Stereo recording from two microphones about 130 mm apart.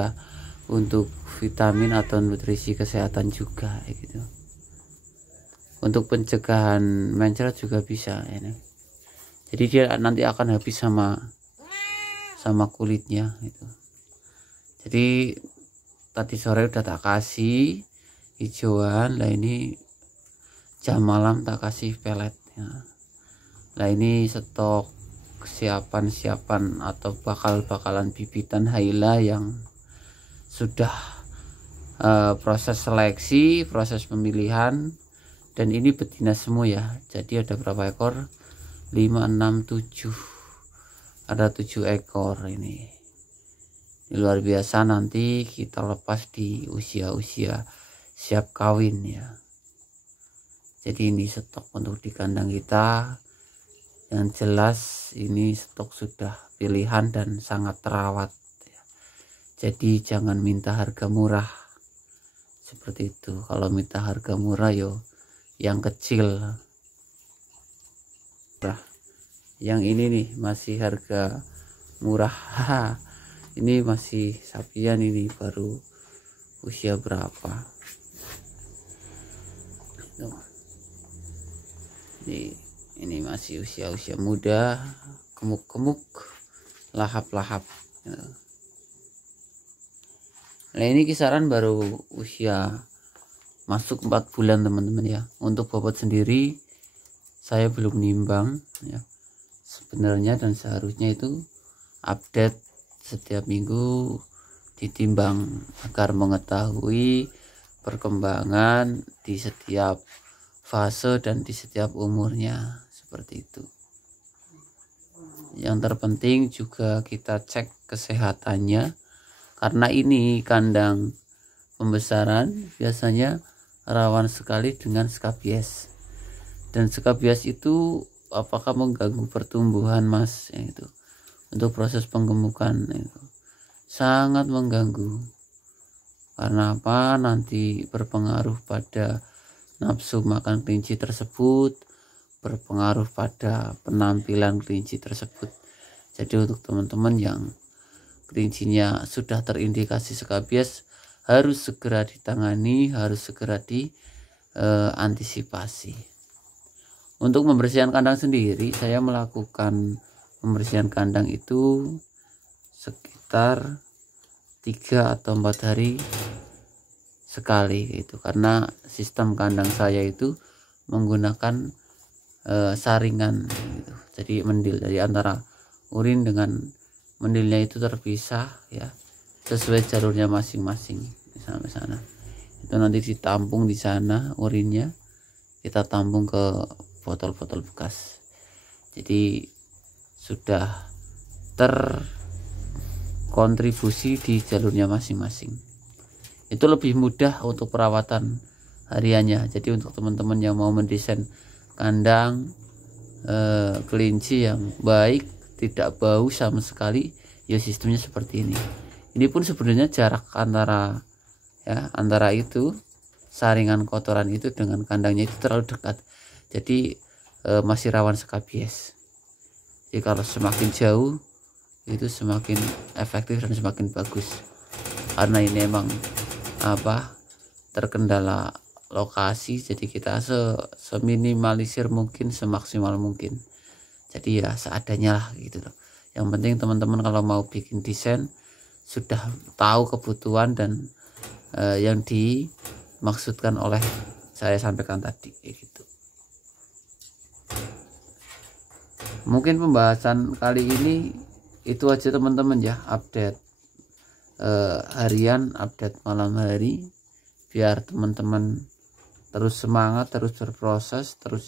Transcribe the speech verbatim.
untuk vitamin atau nutrisi kesehatan juga gitu. Untuk pencegahan mencret juga bisa ini. Jadi dia nanti akan habis sama sama kulitnya gitu. Jadi tadi sore udah tak kasih hijauan, lah ini jam malam tak kasih pelet ya. Lah ini stok kesiapan-siapan atau bakal-bakalan bibitan Haila yang sudah uh, proses seleksi, proses pemilihan, dan ini betina semua ya. Jadi ada berapa ekor? lima, enam, tujuh. Ada tujuh ekor ini. Ini luar biasa, nanti kita lepas di usia-usia siap kawin ya. Jadi ini stok untuk di kandang kita. Yang jelas ini stok sudah pilihan dan sangat terawat ya. Jadi jangan minta harga murah seperti itu. Kalau minta harga murah yo yang kecil. Nah, yang ini nih masih harga murah. Ini masih sapian, ini baru usia berapa? Ini, ini masih usia-usia muda, gemuk-gemuk, lahap-lahap. Nah ini kisaran baru usia masuk empat bulan teman-teman ya. Untuk bobot sendiri saya belum nimbang ya sebenarnya, dan seharusnya itu update setiap minggu ditimbang agar mengetahui perkembangan di setiap fase dan di setiap umurnya seperti itu. Yang terpenting juga kita cek kesehatannya, karena ini kandang pembesaran biasanya rawan sekali dengan skabies, dan skabies itu apakah mengganggu pertumbuhan mas ya, itu untuk proses penggemukan itu sangat mengganggu. Karena apa? Nanti berpengaruh pada nafsu makan kelinci tersebut, berpengaruh pada penampilan kelinci tersebut. Jadi untuk teman-teman yang kelincinya sudah terindikasi skabies, harus segera ditangani, harus segera diantisipasi. Eh, Untuk membersihkan kandang sendiri, saya melakukan pembersihan kandang itu sekitar tiga atau empat hari sekali gitu, karena sistem kandang saya itu menggunakan e, saringan gitu. Jadi mendil, dari antara urin dengan mendilnya itu terpisah ya, sesuai jalurnya masing-masing sampai sana. Itu nanti ditampung di sana, urinnya kita tampung ke botol-botol bekas. Jadi sudah terkontribusi di jalurnya masing-masing. Itu lebih mudah untuk perawatan hariannya. Jadi untuk teman-teman yang mau mendesain kandang eh, kelinci yang baik, tidak bau sama sekali, ya sistemnya seperti ini. Ini pun sebenarnya jarak antara ya antara itu saringan kotoran itu dengan kandangnya itu terlalu dekat. Jadi e, masih rawan skabies. Jadi kalau semakin jauh itu semakin efektif dan semakin bagus. Karena ini emang apa terkendala lokasi, jadi kita se seminimalisir mungkin, semaksimal mungkin. Jadi ya seadanya lah gitu loh. Yang penting teman-teman kalau mau bikin desain sudah tahu kebutuhan dan e, yang dimaksudkan oleh saya sampaikan tadi gitu. Mungkin pembahasan kali ini itu aja teman-teman ya, update eh, harian, update malam hari, biar teman-teman terus semangat, terus berproses, terus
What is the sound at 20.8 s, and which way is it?
Speech, 5° right (ahead or behind).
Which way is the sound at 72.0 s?
10° right (ahead or behind).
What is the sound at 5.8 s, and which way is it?
Speech, 10° right (ahead or behind).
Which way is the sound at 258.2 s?
20° right (ahead or behind).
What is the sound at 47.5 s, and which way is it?
Speech, 10° right (ahead or behind).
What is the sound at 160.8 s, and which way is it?
Speech, 10° right (ahead or behind).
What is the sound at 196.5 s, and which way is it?
Speech, 5° right (ahead or behind).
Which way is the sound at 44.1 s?
Centre (ahead or behind).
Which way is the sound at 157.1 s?
Centre (ahead or behind).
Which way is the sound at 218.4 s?
10° right (ahead or behind).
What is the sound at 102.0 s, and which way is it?
Speech, centre (ahead or behind).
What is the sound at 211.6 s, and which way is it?
Speech, centre (ahead or behind).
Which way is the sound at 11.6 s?
45° left (ahead or behind).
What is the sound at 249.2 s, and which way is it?
Speech, 20° right (ahead or behind).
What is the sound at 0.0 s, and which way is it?
Speech, 10° right (ahead or behind).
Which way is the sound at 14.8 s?
5° right (ahead or behind).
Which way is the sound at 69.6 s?
15° right (ahead or behind).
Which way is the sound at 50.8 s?
15° right (ahead or behind).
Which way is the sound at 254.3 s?
25° right (ahead or behind).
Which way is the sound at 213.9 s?
Centre (ahead or behind).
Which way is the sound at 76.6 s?
15° right (ahead or behind).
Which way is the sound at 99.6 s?
30° right (ahead or behind).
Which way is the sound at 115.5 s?
Centre (ahead or behind).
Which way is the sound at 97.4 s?
5° right (ahead or behind).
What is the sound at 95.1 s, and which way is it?
Speech, 5° right (ahead or behind).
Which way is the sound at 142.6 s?
5° left (ahead or behind).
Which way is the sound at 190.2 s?
5° right (ahead or behind).